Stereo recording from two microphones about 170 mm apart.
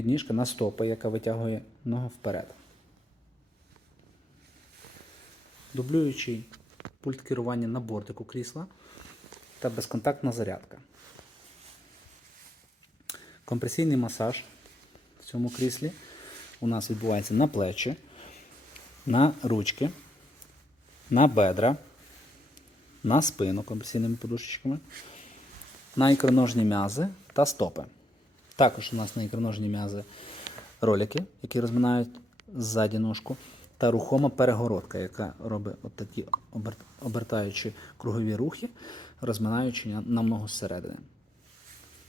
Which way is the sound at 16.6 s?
30° left (ahead or behind).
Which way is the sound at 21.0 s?
50° left (ahead or behind).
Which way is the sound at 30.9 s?
35° left (ahead or behind).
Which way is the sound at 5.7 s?
30° left (ahead or behind).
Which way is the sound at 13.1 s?
20° left (ahead or behind).